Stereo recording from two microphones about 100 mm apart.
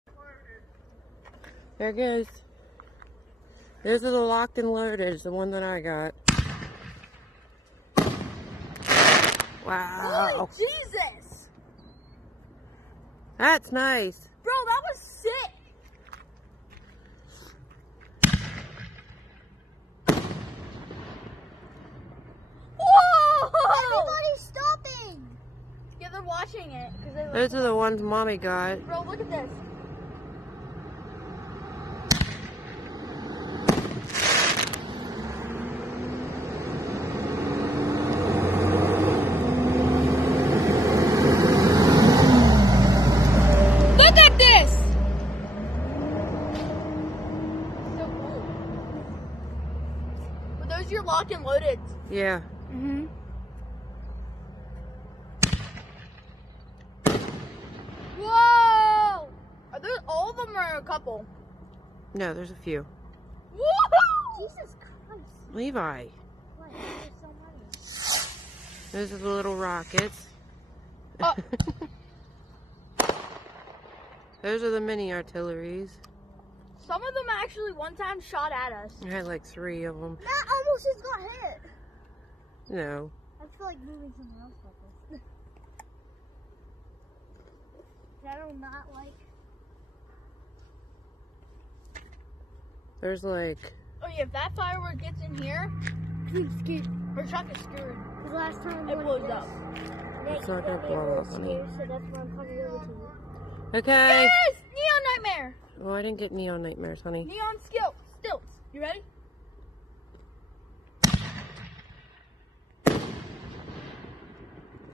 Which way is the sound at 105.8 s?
55° left (ahead or behind).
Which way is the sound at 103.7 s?
50° left (ahead or behind).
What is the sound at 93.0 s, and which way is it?
Speech, 35° left (ahead or behind).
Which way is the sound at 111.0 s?
40° right (ahead or behind).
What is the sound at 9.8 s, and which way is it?
Speech, 30° left (ahead or behind).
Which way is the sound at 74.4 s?
Centre (ahead or behind).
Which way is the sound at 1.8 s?
55° left (ahead or behind).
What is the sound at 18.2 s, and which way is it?
Fireworks, 20° right (ahead or behind).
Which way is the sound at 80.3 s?
30° right (ahead or behind).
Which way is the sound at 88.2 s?
20° right (ahead or behind).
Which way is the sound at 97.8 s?
35° right (ahead or behind).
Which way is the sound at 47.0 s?
30° left (ahead or behind).